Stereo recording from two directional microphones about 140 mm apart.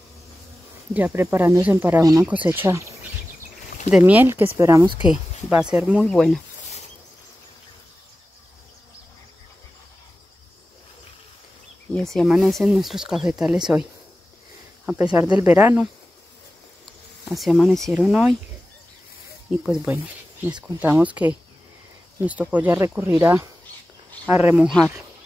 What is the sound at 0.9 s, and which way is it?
Speech, 15° right (ahead or behind).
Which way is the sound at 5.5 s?
10° right (ahead or behind).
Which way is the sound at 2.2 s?
10° right (ahead or behind).